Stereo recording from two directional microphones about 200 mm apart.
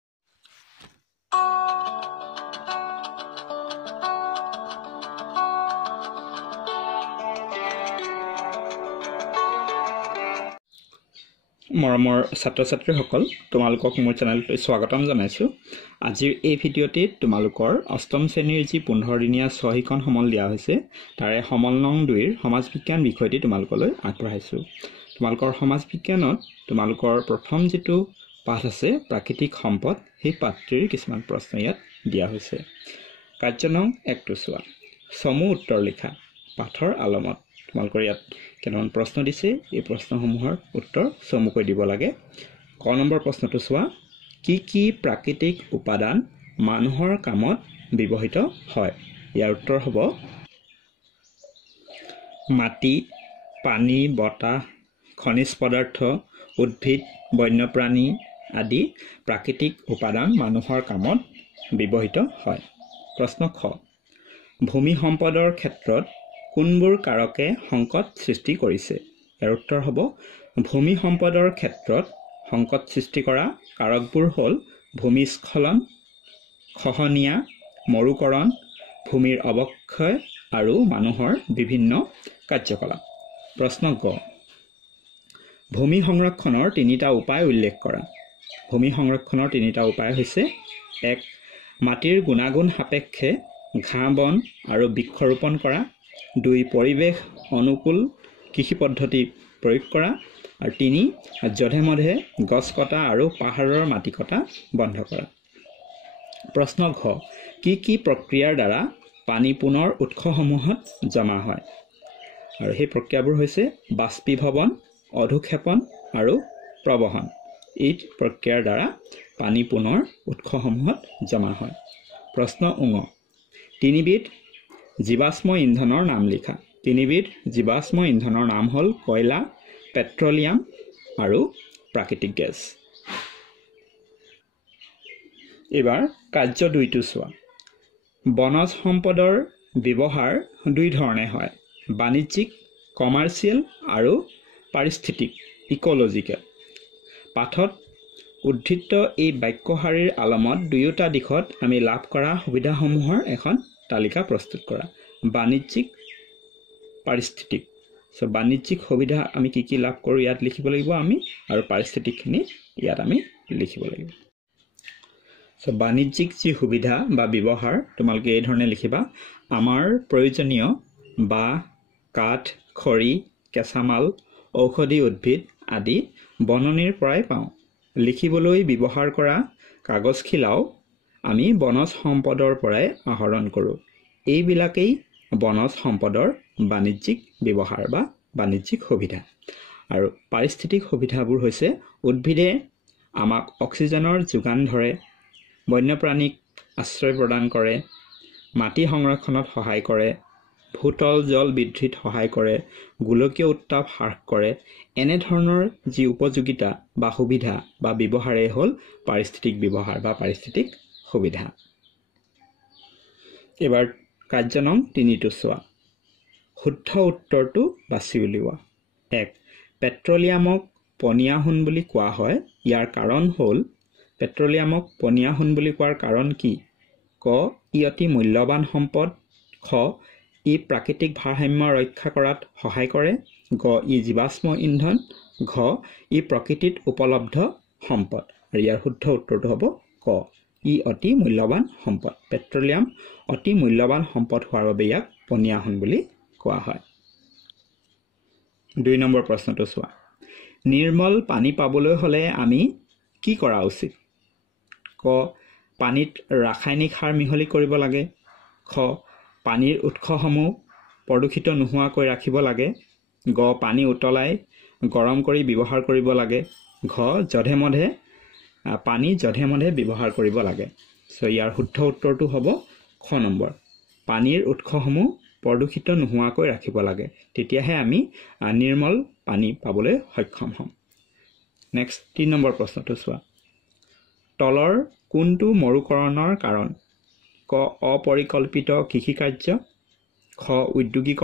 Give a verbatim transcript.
মৰমৰ ছাত্ৰ ছাত্ৰীসকল তোমালোকক মোৰ চেনেললৈ স্বাগতম জনাইছো। আজিৰ এই ভিডিঅ'টিত তোমালোকৰ অষ্টম শ্ৰেণীৰ যি পোন্ধৰ দিনীয়া সহিখন সমল দিয়া হৈছে তাৰে সমল নং দুইৰ সমাজ বিজ্ঞান বিষয়টি তোমালোকলৈ আগবঢ়াইছো। তোমালোকৰ সমাজ বিজ্ঞানত তোমালোকৰ প্ৰথম যেটো পাঠ আছে প্ৰাকৃতিক সম্পদ, সেই পাঠটিৰ কিছুমান প্ৰশ্ন ইয়াত দিয়া হৈছে। কাৰ্য নং একটো চোৱা, চমু উত্তৰ লিখা। পাঠৰ আলমত তোমালোকৰ ইয়াত কেইটামান প্ৰশ্ন দিছে, এই প্ৰশ্নসমূহৰ উত্তৰ চমুকৈ দিব লাগে। ক নম্বৰ প্ৰশ্নটো চোৱা, কি কি প্ৰাকৃতিক উপাদান মানুহৰ কামত ব্যৱহৃত হয়? ইয়াৰ উত্তৰ হ'ব মাটি, পানী, বতাহ, খনিজ পদাৰ্থ, উদ্ভিদ, বন্যপ্ৰাণী আদি প্ৰাকৃতিক উপাদান মানুহৰ কামত ব্যৱহৃত হয়। প্ৰশ্ন খ, ভূমি সম্পদৰ ক্ষেত্ৰত কোনবোৰ কাৰকে সংকট সৃষ্টি কৰিছে? ইয়াৰ উত্তৰ হ'ব ভূমি সম্পদৰ ক্ষেত্ৰত সংকট সৃষ্টি কৰা কাৰকবোৰ হ'ল ভূমিস্খলন, খহনীয়া, মৰুকৰণ, ভূমিৰ অৱক্ষয় আৰু মানুহৰ বিভিন্ন কাৰ্যকলাপ। প্ৰশ্ন গ, ভূমি সংৰক্ষণৰ তিনিটা উপায় উল্লেখ কৰা। ভূমি সংৰক্ষণৰ তিনিটা উপায় হৈছে এক, মাটিৰ গুণাগুণ সাপেক্ষে ঘাঁহ বন আৰু বৃক্ষৰোপণ কৰা। দুই, পৰিৱেশ অনুকূল কৃষি পদ্ধতি প্ৰয়োগ কৰা। আৰু তিনি, যধে মধে গছ কটা আৰু পাহাৰৰ মাটি কটা বন্ধ কৰা। প্ৰশ্ন ঘ, কি কি প্ৰক্ৰিয়াৰ দ্বাৰা পানী পুনৰ উৎসসমূহত জমা হয়? আৰু সেই প্ৰক্ৰিয়াবোৰ হৈছে বাষ্পীভৱন, অধুক্ষেপণ আৰু প্ৰবহন। এই প্ৰক্ৰিয়াৰ দ্বাৰা পানী পুনৰ উৎসসমূহত জমা হয়। প্ৰশ্ন উঙ, তিনিবিধ জীৱাশ্ম ইন্ধনৰ নাম লিখা। তিনিবিধ জীৱাশ্ম ইন্ধনৰ নাম হ'ল কয়লা, পেট্ৰলিয়াম আৰু প্ৰাকৃতিক গেছ। এবাৰ কাৰ্য দুইটো চোৱা, বনজ সম্পদৰ ব্যৱহাৰ দুই ধৰণে হয়, বাণিজ্যিক কমাৰ্চিয়েল আৰু পাৰিস্থিতিক ইক'লজিকেল। পাঠত উদ্ধৃত এই বাক্যশাৰীৰ আলমত দুয়োটা দিশত আমি লাভ কৰা সুবিধাসমূহৰ এখন তালিকা প্ৰস্তুত কৰা। বাণিজ্যিক, পাৰিস্থিতিক। চ' বাণিজ্যিক সুবিধা আমি কি কি লাভ কৰোঁ ইয়াত লিখিব লাগিব আমি, আৰু পাৰিস্থিতিকখিনি ইয়াত আমি লিখিব লাগিব। চ' বাণিজ্যিক যি সুবিধা বা ব্যৱহাৰ তোমালোকে এই ধৰণে লিখিবা, আমাৰ প্ৰয়োজনীয় বাঁহ, কাঠ, খৰি, কেঁচামাল, ঔষধি উদ্ভিদ আদি বননিৰ পৰাই পাওঁ। লিখিবলৈ ব্যৱহাৰ কৰা কাগজখিলাও আমি বনজ সম্পদৰ পৰাই আহৰণ কৰোঁ। এইবিলাকেই বনজ সম্পদৰ বাণিজ্যিক ব্যৱহাৰ বা বাণিজ্যিক সুবিধা। আৰু পাৰিস্থিতিক সুবিধাবোৰ হৈছে উদ্ভিদে আমাক অক্সিজেনৰ যোগান ধৰে, বন্যপ্ৰাণীক আশ্ৰয় প্ৰদান কৰে, মাটি সংৰক্ষণত সহায় কৰে, ভূতল জল বৃদ্ধিত সহায় কৰে, গোলকীয় উত্তাপ হ্ৰাস কৰে। এনেধৰণৰ যি উপযোগিতা বা সুবিধা বা ব্যৱহাৰেই হ'ল পাৰিস্থিতিক ব্যৱহাৰ বা পাৰিস্থিতিক সুবিধা। এবাৰ কাৰ্য নং তিনিটো চোৱা, শুদ্ধ উত্তৰটো বাছি উলিওৱা। এক, পেট্ৰলিয়ামক পনীয়া সোণ বুলি কোৱা হয়, ইয়াৰ কাৰণ হ'ল, পেট্ৰলিয়ামক পনীয়া সোণ বুলি কোৱাৰ কাৰণ কি? ক, ই অতি মূল্যৱান সম্পদ। খ, ই প্ৰাকৃতিক ভাৰসাম্য ৰক্ষা কৰাত সহায় কৰে। গ, ই জীৱাশ্ম ইন্ধন। ঘ, ই প্ৰকৃতিত উপলব্ধ সম্পদ। আৰু ইয়াৰ শুদ্ধ উত্তৰটো হ'ব ক, ই অতি মূল্যৱান সম্পদ। পেট্ৰলিয়াম অতি মূল্যৱান সম্পদ হোৱাৰ বাবে ইয়াক পনীয়া সোণ বুলি কোৱা হয়। দুই নম্বৰ প্ৰশ্নটো চোৱা, নিৰ্মল পানী পাবলৈ হ'লে আমি কি কৰা উচিত? ক, পানীত ৰাসায়নিক সাৰ মিহলি কৰিব লাগে। খ, পানীৰ উৎসসমূহ প্ৰদূষিত নোহোৱাকৈ ৰাখিব লাগে। গ, পানী উতলাই গৰম কৰি ব্যৱহাৰ কৰিব লাগে। ঘ, যধে মধে পানী যধে মধে ব্যৱহাৰ কৰিব লাগে। চ' ইয়াৰ শুদ্ধ উত্তৰটো হ'ব খ নম্বৰ, পানীৰ উৎসসমূহ প্ৰদূষিত নোহোৱাকৈ ৰাখিব লাগে, তেতিয়াহে আমি নিৰ্মল পানী পাবলৈ সক্ষম হ'ম। নেক্সট তিনি নম্বৰ প্ৰশ্নটো চোৱা, তলৰ কোনটো মৰুকৰণৰ কাৰণ? ক, অপৰিকল্পিত কৃষিকাৰ্য। খ, উদ্যোগিক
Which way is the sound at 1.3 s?
25° left (ahead or behind).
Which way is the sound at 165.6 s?
45° right (ahead or behind).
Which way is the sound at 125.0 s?
40° right (ahead or behind).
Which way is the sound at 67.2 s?
45° right (ahead or behind).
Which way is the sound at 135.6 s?
40° right (ahead or behind).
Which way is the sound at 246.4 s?
40° right (ahead or behind).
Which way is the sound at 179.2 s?
45° right (ahead or behind).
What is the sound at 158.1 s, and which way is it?
Speech, 40° right (ahead or behind).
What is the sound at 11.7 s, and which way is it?
Speech, 35° right (ahead or behind).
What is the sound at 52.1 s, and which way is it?
Bird, 40° right (ahead or behind).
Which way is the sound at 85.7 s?
45° right (ahead or behind).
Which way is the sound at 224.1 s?
45° right (ahead or behind).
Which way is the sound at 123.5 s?
45° right (ahead or behind).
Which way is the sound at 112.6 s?
40° right (ahead or behind).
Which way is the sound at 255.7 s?
40° right (ahead or behind).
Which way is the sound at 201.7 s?
40° right (ahead or behind).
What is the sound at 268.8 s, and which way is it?
Speech, 45° right (ahead or behind).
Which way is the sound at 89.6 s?
45° right (ahead or behind).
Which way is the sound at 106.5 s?
40° right (ahead or behind).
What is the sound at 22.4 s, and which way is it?
Speech, 35° right (ahead or behind).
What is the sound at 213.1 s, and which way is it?
Speech, 40° right (ahead or behind).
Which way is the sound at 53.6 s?
40° right (ahead or behind).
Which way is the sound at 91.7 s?
40° right (ahead or behind).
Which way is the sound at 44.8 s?
40° right (ahead or behind).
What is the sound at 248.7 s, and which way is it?
Speech, 40° right (ahead or behind).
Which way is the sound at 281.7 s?
40° right (ahead or behind).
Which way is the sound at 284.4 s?
45° right (ahead or behind).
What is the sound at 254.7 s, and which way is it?
Typing, 45° right (ahead or behind).